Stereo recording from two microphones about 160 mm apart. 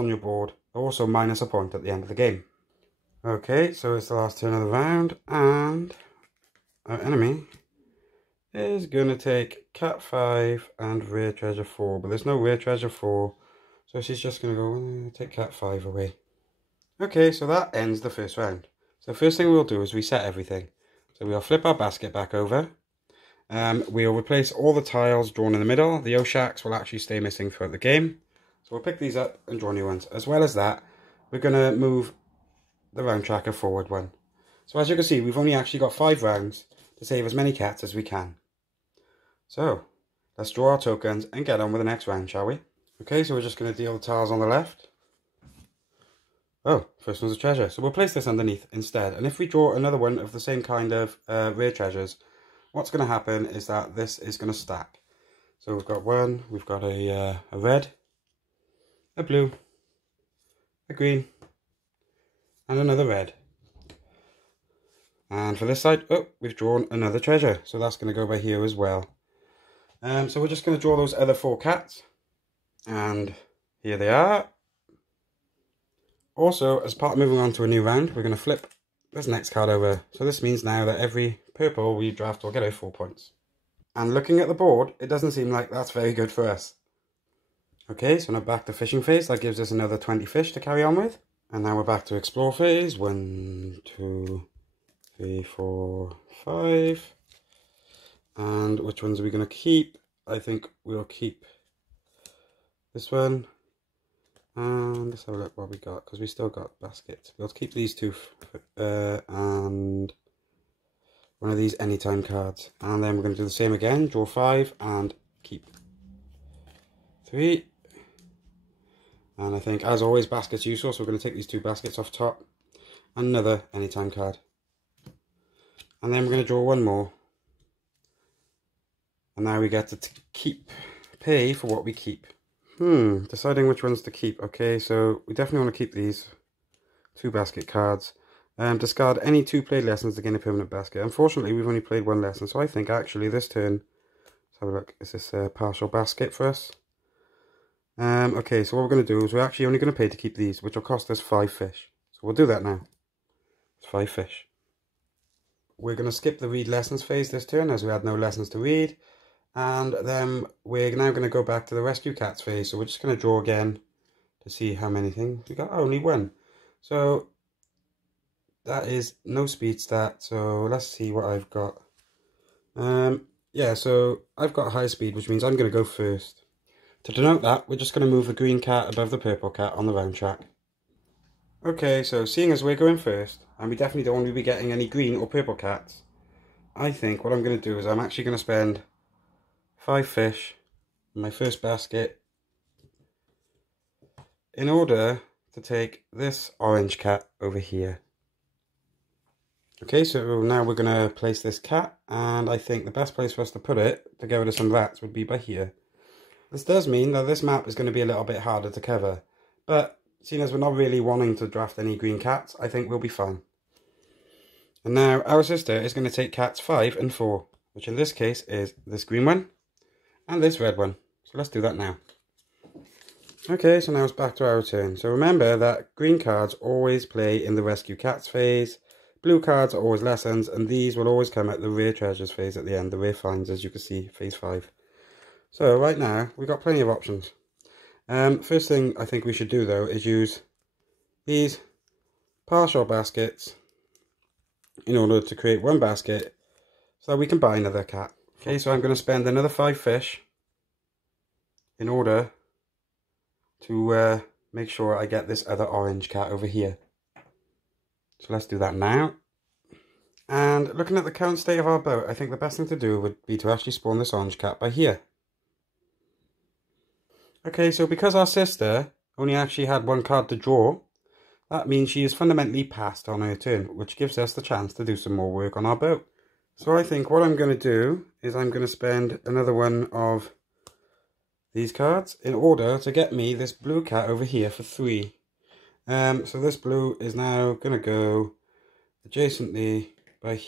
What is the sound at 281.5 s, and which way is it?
Speech, 15° right (ahead or behind).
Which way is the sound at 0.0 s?
20° right (ahead or behind).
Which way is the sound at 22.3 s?
Centre (ahead or behind).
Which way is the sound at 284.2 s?
45° right (ahead or behind).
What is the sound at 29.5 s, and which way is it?
Speech, 15° right (ahead or behind).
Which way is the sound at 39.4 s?
Centre (ahead or behind).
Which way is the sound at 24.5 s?
Centre (ahead or behind).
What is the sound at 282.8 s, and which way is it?
Speech, 40° right (ahead or behind).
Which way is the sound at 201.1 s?
35° right (ahead or behind).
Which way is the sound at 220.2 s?
15° right (ahead or behind).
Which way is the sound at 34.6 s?
25° right (ahead or behind).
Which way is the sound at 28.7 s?
5° right (ahead or behind).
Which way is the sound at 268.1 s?
15° right (ahead or behind).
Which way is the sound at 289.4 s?
40° right (ahead or behind).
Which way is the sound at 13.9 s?
45° right (ahead or behind).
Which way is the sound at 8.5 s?
5° right (ahead or behind).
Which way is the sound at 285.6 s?
30° right (ahead or behind).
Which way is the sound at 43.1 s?
20° right (ahead or behind).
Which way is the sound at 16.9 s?
Centre (ahead or behind).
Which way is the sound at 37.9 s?
5° right (ahead or behind).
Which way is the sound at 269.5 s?
10° right (ahead or behind).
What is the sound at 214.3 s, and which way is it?
Speech, centre (ahead or behind).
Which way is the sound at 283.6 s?
20° right (ahead or behind).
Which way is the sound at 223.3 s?
15° left (ahead or behind).